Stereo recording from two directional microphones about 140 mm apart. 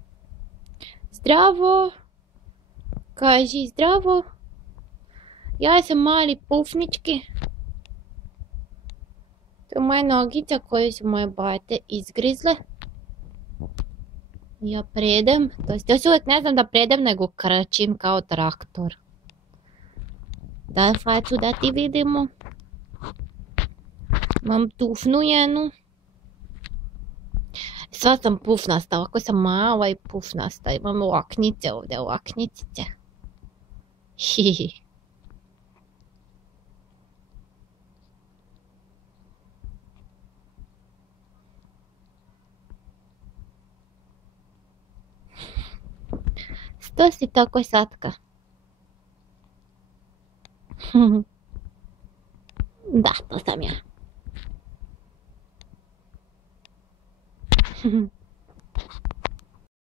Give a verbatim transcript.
Zdravo. Kaži zdravo. Ja sam mali pufnički. To je moja nogica koju su moje bate izgrizle. Ja predem, to jest još uvijek ne znam da predem nego krčim kao traktor. Daj facu da ti vidimo. Imam tufnu jednu. Sva sam pufnasta, ovako sam mala i pufnasta. Imam laknice ovdje, laknicice. Hihi. Što si tako slatka? Da, to sam ja.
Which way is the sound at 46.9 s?
45° right (ahead or behind).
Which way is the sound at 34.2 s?
50° right (ahead or behind).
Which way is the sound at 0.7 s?
40° right (ahead or behind).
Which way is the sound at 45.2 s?
40° right (ahead or behind).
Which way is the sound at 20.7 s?
50° right (ahead or behind).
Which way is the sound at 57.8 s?
40° right (ahead or behind).